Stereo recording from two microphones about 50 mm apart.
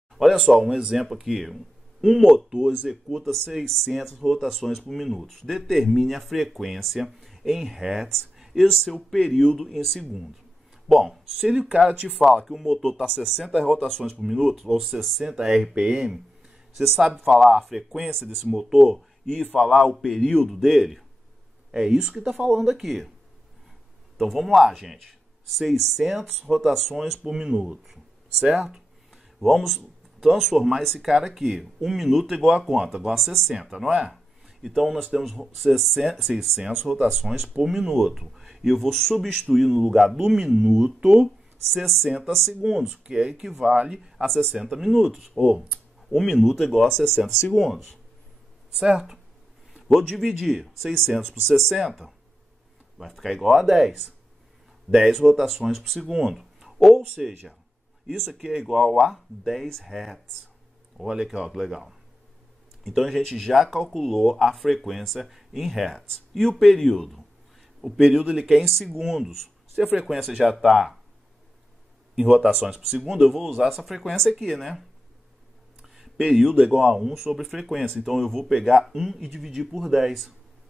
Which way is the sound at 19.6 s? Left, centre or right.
Centre.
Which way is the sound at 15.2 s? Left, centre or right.
Centre.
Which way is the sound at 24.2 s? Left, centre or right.
Centre.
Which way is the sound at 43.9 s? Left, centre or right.
Centre.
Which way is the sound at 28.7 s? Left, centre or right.
Centre.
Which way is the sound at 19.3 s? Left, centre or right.
Left.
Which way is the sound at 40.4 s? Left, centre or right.
Centre.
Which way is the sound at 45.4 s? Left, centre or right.
Centre.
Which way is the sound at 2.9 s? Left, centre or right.
Centre.